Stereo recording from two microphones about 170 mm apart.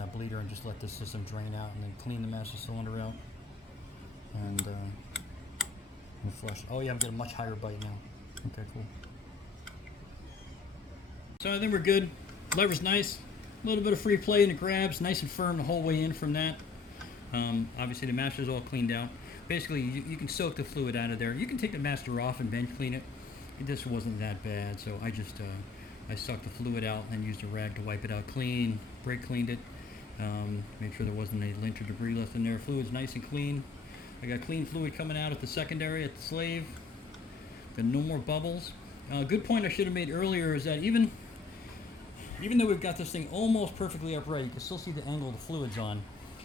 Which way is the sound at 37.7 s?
65° left (ahead or behind).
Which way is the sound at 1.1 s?
35° left (ahead or behind).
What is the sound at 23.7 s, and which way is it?
Speech, 65° left (ahead or behind).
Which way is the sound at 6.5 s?
40° left (ahead or behind).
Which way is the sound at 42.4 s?
40° left (ahead or behind).